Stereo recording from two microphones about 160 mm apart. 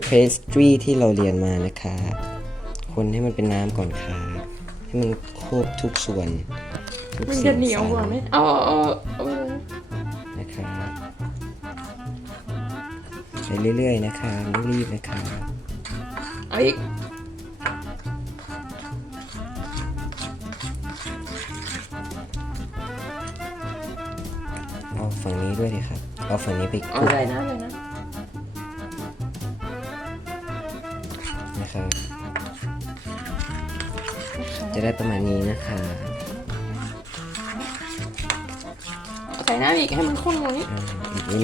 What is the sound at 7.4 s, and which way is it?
A woman's voice, 15° right (ahead or behind).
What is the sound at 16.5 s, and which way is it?
Music, 15° right (ahead or behind).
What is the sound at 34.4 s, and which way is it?
Speech, centre (ahead or behind).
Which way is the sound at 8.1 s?
10° right (ahead or behind).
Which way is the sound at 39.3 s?
20° left (ahead or behind).